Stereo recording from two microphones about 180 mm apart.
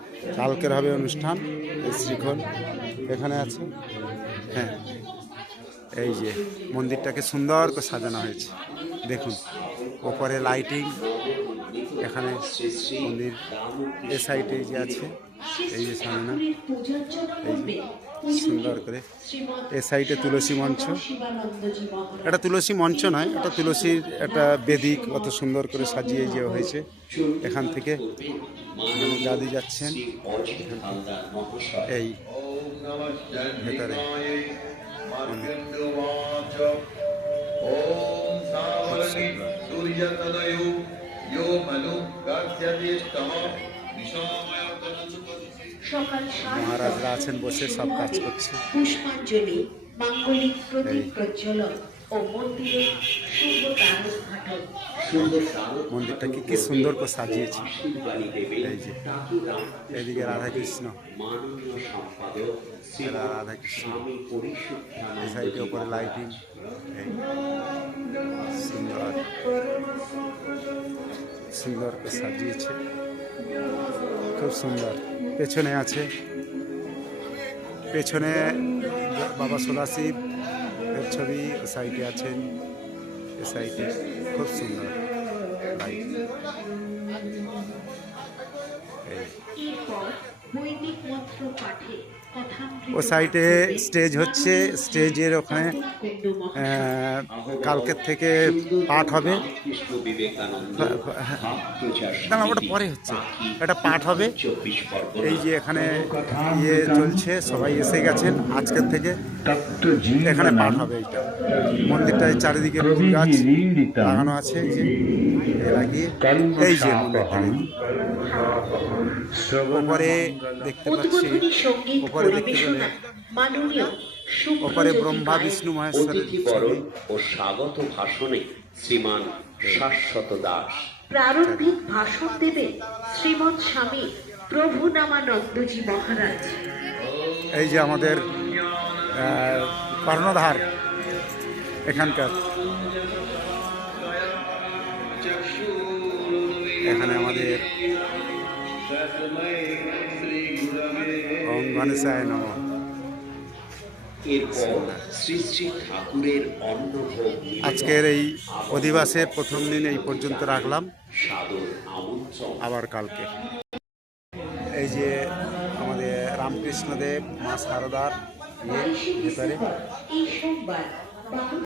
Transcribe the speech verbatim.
কালকের হবে অনুষ্ঠান শ্রীখন এখানে আছে। হ্যাঁ, এই যে মন্দিরটাকে সুন্দর করে সাজানো হয়েছে, দেখুন ওপরে লাইটিং, এখানে মন্দির এ সাইডে যে আছে এই যে সামনে এই যে সুন্দর করে এ সাইডে তুলসী মঞ্চ, এটা তুলসী মঞ্চ নয়, এটা তুলসীর একটা বেদিক কত সুন্দর করে সাজিয়ে যে হয়েছে। এখান থেকে দাদি যাচ্ছেন এই ভেতরে মহারাজরা আছেন বসে সব কাজ করছে। পুষ্পাঞ্জলি, মাঙ্গলিক প্রদীপ প্রজ্বলন ও মন্দিরের শুভ দ্বারোদ্ঘাটন। মন্দিরটাকে কি সুন্দর করে সাজিয়েছে। এই যে এদিকে রাধাকৃষ্ণ, রাধাকৃষ্ণ এই সাইডে ওপরে লাইটিং, সুন্দর সুন্দর করে সাজিয়েছে, খুব সুন্দর। পেছনে আছে, পেছনে বাবা সদাশিব এর ছবি, সাইডে আছেন এ সাইডে, খুব সুন্দর লাইট। ও সাইডে স্টেজ হচ্ছে, স্টেজের ওখানে কালকের থেকে পাঠ হবে, না ওটা পরে হচ্ছে, এটা পাঠ হবে। এই যে এখানে ইয়ে চলছে, সবাই এসে গেছেন আজকের থেকে, এখানে পাঠ হবে। এইটা মন্দিরটায় চারিদিকে ফুল গাছ লাগানো আছে, এই যে লাগিয়ে এই যে মন্দিরটা ওপরে দেখতে পাচ্ছি, ওপরে দেখতে পেলে ওপরে ব্রহ্মা বিষ্ণু মহেশ্বরের ছবি ও স্বাগত ভাষণে শ্রীমান শাশ্বত দাস প্রারম্ভিক ভাষণ দেবে শ্রীমৎ স্বামী প্রভু নামানন্দজি মহারাজ। এই যে আমাদের কর্ণধার এখানকার, এখানে আমাদের ওম গণেশায় নমঃ। আজকের এই অধিবাসের প্রথম দিন এই পর্যন্ত রাখলাম, আবার কালকে। এই যে আমাদের রামকৃষ্ণদেব মা শারদার ভেতরে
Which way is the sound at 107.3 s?
10° left (ahead or behind).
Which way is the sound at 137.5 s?
10° left (ahead or behind).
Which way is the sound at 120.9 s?
20° right (ahead or behind).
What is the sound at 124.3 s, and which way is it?
A man's voice, 25° right (ahead or behind).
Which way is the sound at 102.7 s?
5° left (ahead or behind).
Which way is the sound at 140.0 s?
10° left (ahead or behind).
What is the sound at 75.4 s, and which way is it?
Speech, 5° left (ahead or behind).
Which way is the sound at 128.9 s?
20° right (ahead or behind).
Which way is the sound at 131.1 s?
20° right (ahead or behind).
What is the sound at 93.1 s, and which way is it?
Speech, 10° left (ahead or behind).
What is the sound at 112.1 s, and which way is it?
A man's voice, 20° left (ahead or behind).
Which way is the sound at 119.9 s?
Centre (ahead or behind).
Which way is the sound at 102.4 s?
15° right (ahead or behind).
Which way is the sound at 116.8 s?
20° right (ahead or behind).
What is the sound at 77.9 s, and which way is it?
Speech, centre (ahead or behind).